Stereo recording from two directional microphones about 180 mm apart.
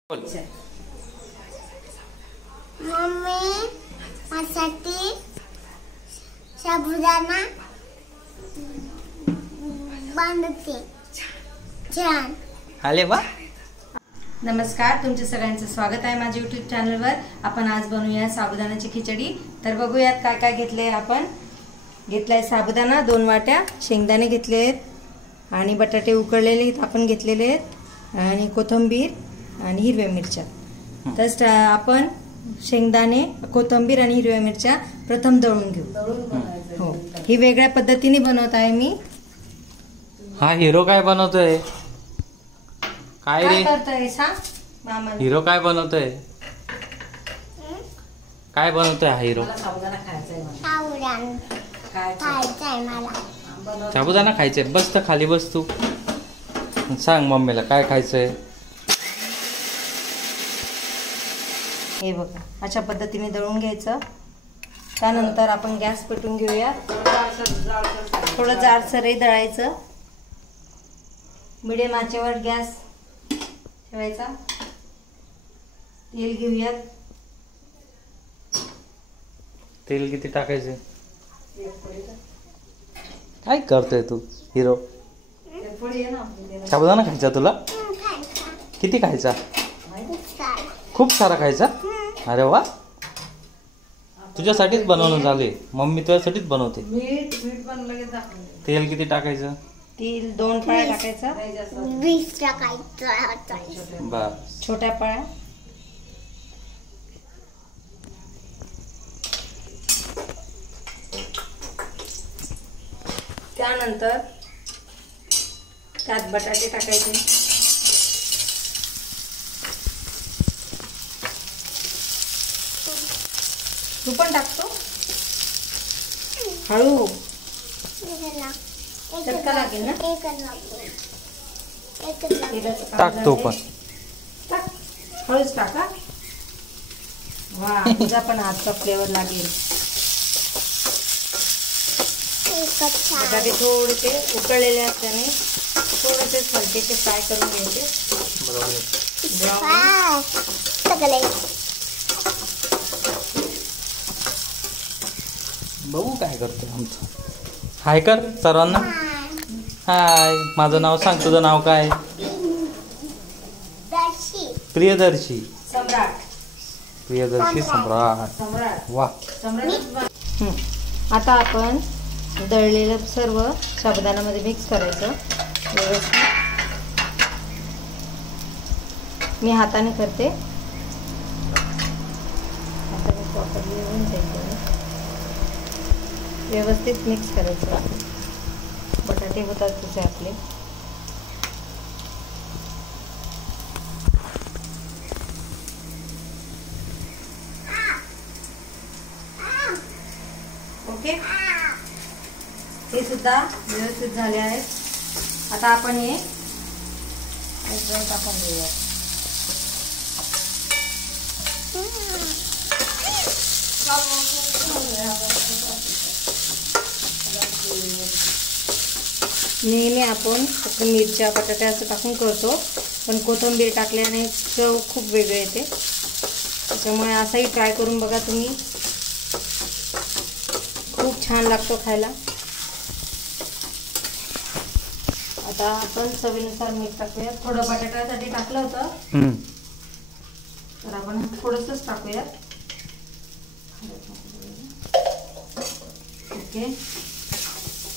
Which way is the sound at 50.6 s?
Centre (ahead or behind).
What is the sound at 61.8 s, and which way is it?
Speech, 15° left (ahead or behind).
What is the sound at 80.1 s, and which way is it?
Speech, 15° left (ahead or behind).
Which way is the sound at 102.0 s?
55° right (ahead or behind).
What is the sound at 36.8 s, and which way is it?
Speech, 75° left (ahead or behind).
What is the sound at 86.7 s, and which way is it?
Speech, 20° right (ahead or behind).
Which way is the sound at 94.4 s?
25° right (ahead or behind).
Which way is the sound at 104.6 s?
40° left (ahead or behind).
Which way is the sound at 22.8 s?
60° left (ahead or behind).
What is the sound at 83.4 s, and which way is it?
Speech, 25° right (ahead or behind).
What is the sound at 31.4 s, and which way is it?
Speech, 75° left (ahead or behind).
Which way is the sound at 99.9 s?
40° left (ahead or behind).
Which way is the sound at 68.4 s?
35° left (ahead or behind).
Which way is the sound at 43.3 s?
30° right (ahead or behind).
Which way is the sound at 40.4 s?
55° right (ahead or behind).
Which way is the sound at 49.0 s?
45° right (ahead or behind).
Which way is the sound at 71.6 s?
20° left (ahead or behind).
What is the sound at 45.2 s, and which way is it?
Speech, 30° right (ahead or behind).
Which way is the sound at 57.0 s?
15° right (ahead or behind).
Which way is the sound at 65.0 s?
15° left (ahead or behind).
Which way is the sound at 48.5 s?
30° right (ahead or behind).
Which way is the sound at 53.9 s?
40° right (ahead or behind).